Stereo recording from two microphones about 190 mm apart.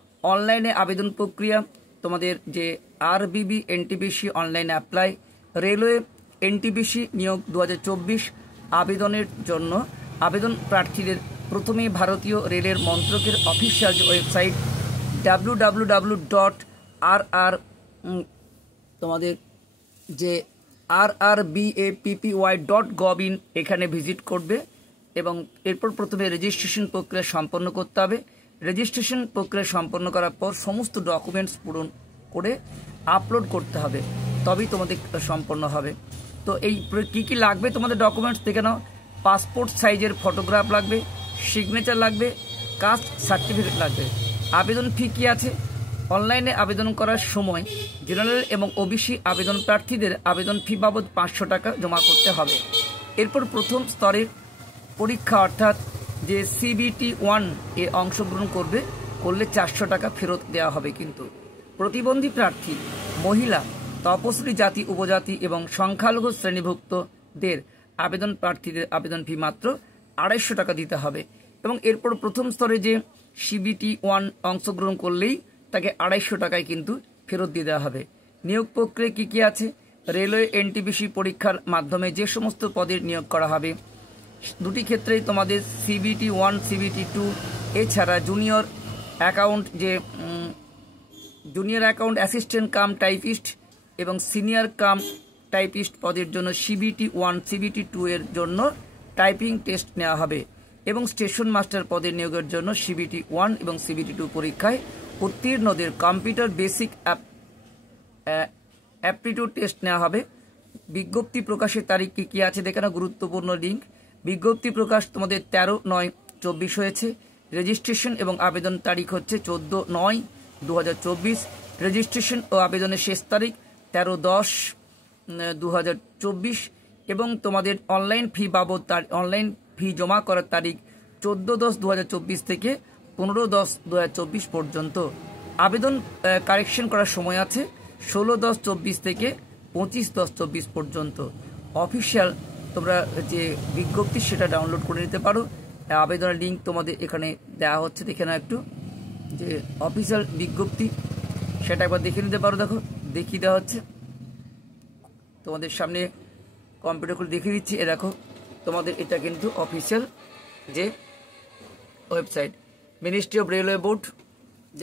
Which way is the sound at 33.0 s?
10° left (ahead or behind).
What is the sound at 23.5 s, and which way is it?
Speech, 5° left (ahead or behind).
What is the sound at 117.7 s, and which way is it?
A man's voice, 10° left (ahead or behind).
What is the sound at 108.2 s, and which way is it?
Speech, 10° left (ahead or behind).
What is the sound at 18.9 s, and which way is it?
Speech, 30° left (ahead or behind).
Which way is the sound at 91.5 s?
10° left (ahead or behind).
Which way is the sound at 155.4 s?
10° left (ahead or behind).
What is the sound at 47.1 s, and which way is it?
Speech, 10° left (ahead or behind).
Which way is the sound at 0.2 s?
10° left (ahead or behind).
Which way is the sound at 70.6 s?
10° left (ahead or behind).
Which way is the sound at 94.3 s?
10° left (ahead or behind).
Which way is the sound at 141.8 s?
10° left (ahead or behind).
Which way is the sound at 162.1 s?
5° left (ahead or behind).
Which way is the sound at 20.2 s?
20° left (ahead or behind).